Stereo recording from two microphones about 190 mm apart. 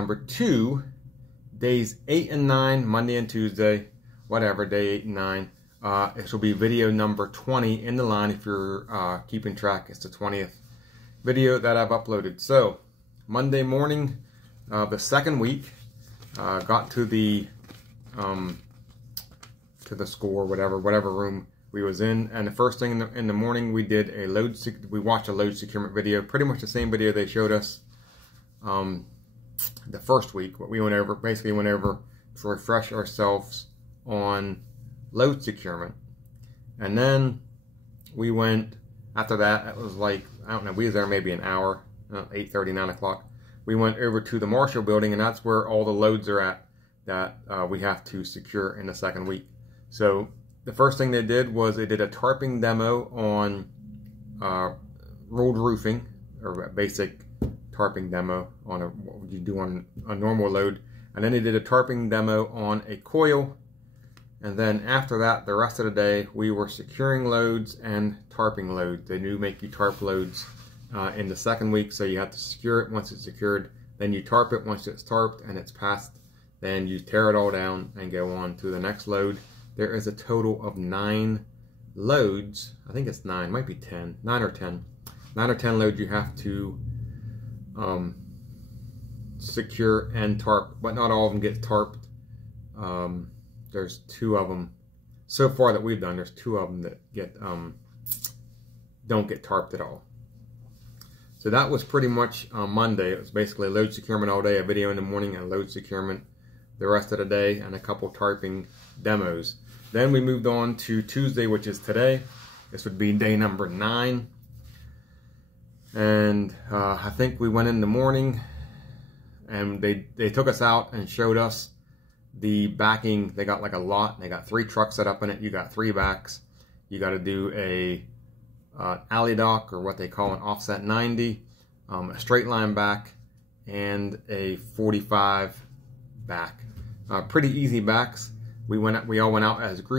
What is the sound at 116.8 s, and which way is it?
Speech, 15° right (ahead or behind).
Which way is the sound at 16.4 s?
10° right (ahead or behind).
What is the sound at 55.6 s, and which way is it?
Speech, 20° right (ahead or behind).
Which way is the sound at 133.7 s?
15° right (ahead or behind).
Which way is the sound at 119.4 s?
15° right (ahead or behind).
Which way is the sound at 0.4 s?
20° right (ahead or behind).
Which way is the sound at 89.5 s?
10° right (ahead or behind).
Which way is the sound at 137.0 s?
15° right (ahead or behind).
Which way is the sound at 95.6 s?
20° right (ahead or behind).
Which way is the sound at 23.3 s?
15° right (ahead or behind).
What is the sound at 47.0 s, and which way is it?
Speech, 15° right (ahead or behind).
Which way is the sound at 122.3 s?
15° right (ahead or behind).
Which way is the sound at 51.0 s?
20° right (ahead or behind).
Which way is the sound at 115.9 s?
20° right (ahead or behind).